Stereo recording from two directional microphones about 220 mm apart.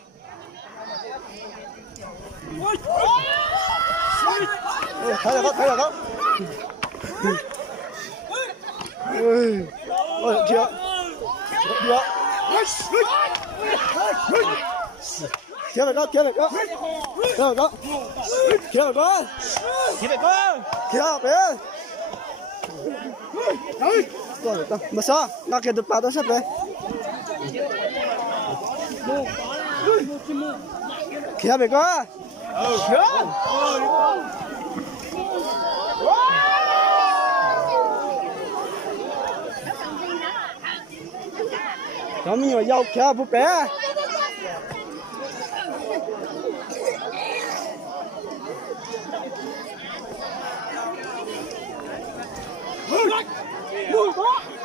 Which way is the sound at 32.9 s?
35° left (ahead or behind).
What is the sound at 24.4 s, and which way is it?
Speech, centre (ahead or behind).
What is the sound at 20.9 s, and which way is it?
Speech, 15° left (ahead or behind).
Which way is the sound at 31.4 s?
15° left (ahead or behind).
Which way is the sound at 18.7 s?
25° left (ahead or behind).